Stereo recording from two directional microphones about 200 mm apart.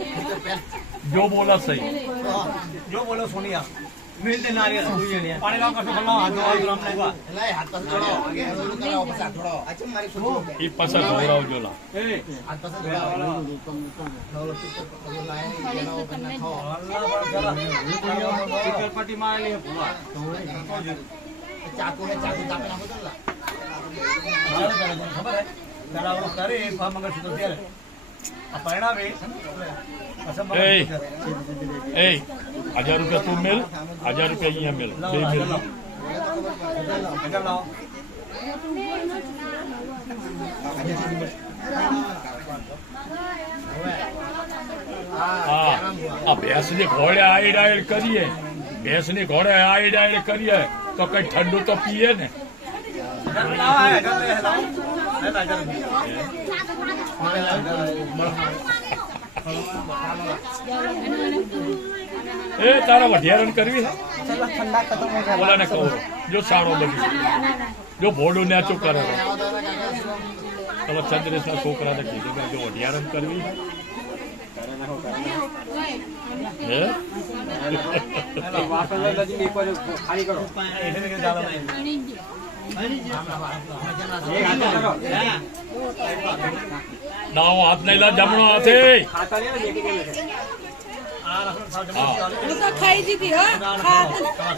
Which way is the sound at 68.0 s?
45° left (ahead or behind).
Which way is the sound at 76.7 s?
40° left (ahead or behind).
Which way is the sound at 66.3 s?
45° left (ahead or behind).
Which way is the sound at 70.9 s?
40° left (ahead or behind).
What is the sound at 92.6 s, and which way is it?
Speech, 30° left (ahead or behind).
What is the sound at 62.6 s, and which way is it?
A man's voice, 50° left (ahead or behind).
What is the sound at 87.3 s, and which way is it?
A man's voice, 50° left (ahead or behind).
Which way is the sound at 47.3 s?
50° left (ahead or behind).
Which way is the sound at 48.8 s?
50° left (ahead or behind).